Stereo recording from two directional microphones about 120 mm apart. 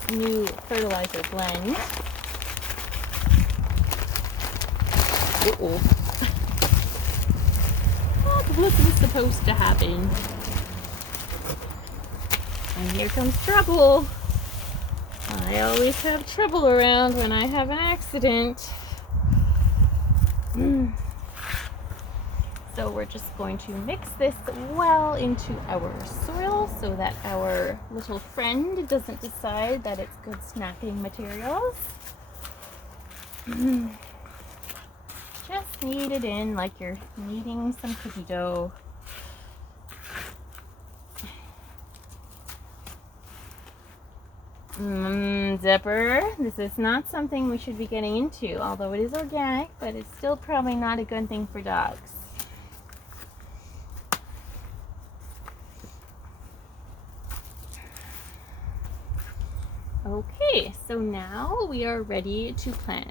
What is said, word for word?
new fertilizer blend. Uh-oh. Oh, what was supposed to happen? And here comes trouble. I always have trouble around when I have an accident. Mm. So we're just going to mix this well into our soil so that our little friend doesn't decide that it's good snacking materials. Mm. Just knead it in like you're kneading some cookie dough. Mmm, Zipper, this is not something we should be getting into, although it is organic, but it's still probably not a good thing for dogs. Okay, so now we are ready to plant.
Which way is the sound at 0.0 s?
15° left (ahead or behind).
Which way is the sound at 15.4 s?
35° left (ahead or behind).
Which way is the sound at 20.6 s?
25° left (ahead or behind).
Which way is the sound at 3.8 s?
25° left (ahead or behind).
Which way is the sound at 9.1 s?
50° left (ahead or behind).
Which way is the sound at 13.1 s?
30° left (ahead or behind).